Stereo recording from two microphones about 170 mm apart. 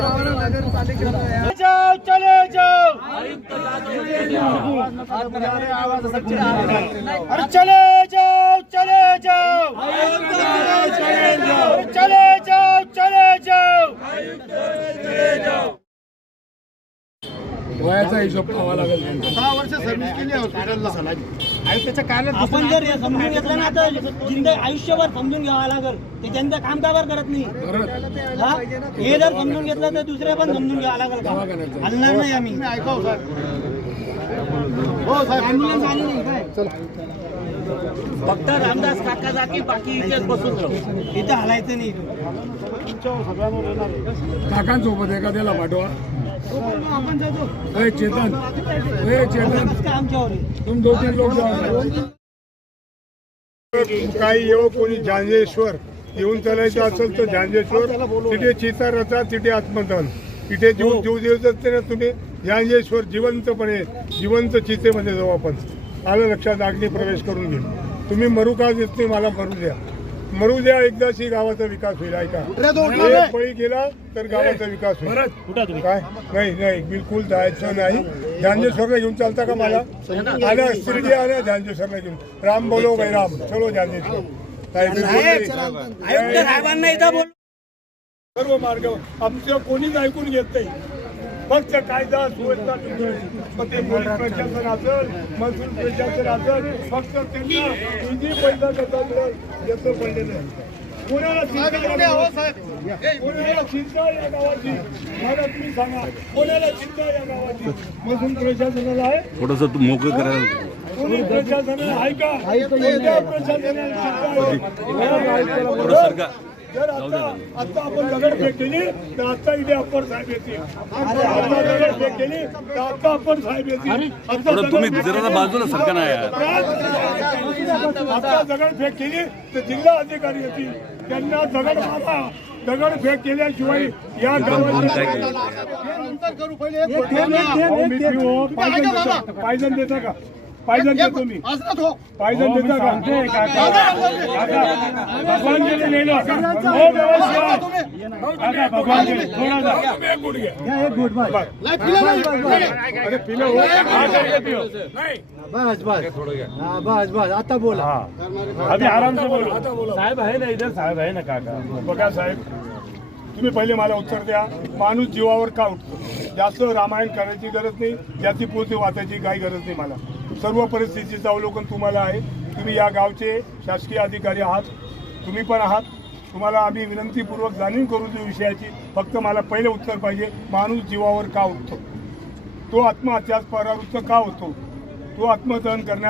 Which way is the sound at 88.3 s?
35° left (ahead or behind).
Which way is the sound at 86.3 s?
65° left (ahead or behind).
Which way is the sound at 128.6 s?
90° left.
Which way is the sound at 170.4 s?
20° right (ahead or behind).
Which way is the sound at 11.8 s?
10° left (ahead or behind).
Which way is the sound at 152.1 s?
60° left (ahead or behind).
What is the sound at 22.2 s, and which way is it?
Speech, 45° left (ahead or behind).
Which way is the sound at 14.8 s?
60° right (ahead or behind).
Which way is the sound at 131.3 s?
10° right (ahead or behind).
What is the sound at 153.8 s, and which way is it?
Speech, 30° right (ahead or behind).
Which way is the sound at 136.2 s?
Centre (ahead or behind).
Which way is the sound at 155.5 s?
30° right (ahead or behind).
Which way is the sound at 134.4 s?
30° right (ahead or behind).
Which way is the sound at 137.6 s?
30° right (ahead or behind).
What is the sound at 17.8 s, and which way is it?
A man's voice, 70° left (ahead or behind).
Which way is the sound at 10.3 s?
50° right (ahead or behind).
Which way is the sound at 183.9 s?
15° right (ahead or behind).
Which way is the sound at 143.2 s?
45° right (ahead or behind).